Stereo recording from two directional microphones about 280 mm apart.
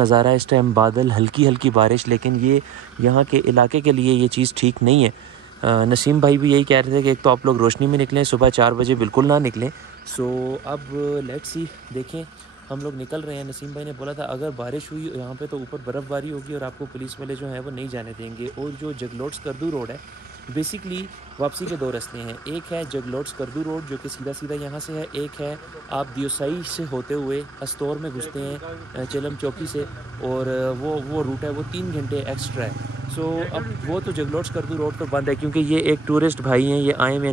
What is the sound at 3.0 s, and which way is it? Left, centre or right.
Speech, right.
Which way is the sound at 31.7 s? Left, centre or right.
Centre.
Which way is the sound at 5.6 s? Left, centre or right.
Centre.